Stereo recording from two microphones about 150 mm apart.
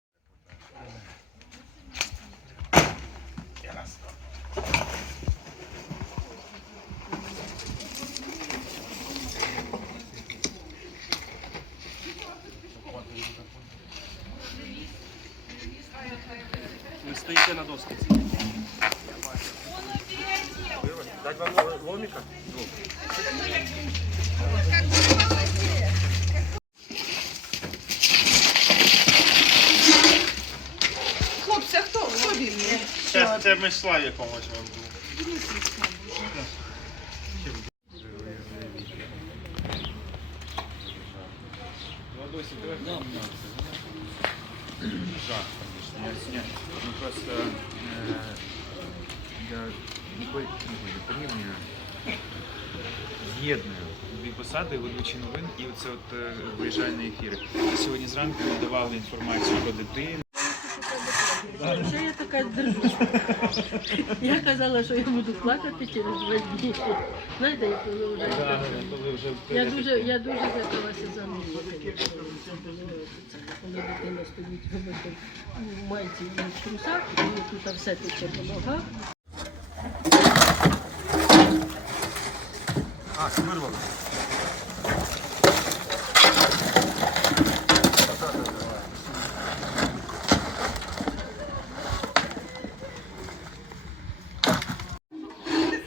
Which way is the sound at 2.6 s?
15° left (ahead or behind).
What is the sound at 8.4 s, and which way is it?
Bird, 30° left (ahead or behind).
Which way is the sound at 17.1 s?
15° right (ahead or behind).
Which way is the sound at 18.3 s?
15° right (ahead or behind).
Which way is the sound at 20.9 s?
15° right (ahead or behind).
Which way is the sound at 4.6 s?
15° left (ahead or behind).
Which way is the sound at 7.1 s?
25° left (ahead or behind).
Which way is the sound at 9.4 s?
50° left (ahead or behind).